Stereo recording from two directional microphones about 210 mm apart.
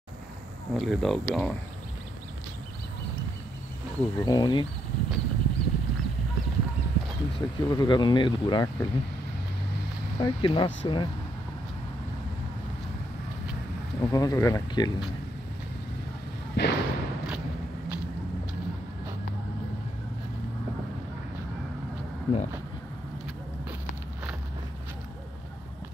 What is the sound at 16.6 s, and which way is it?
Thump, 55° left (ahead or behind).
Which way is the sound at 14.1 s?
15° left (ahead or behind).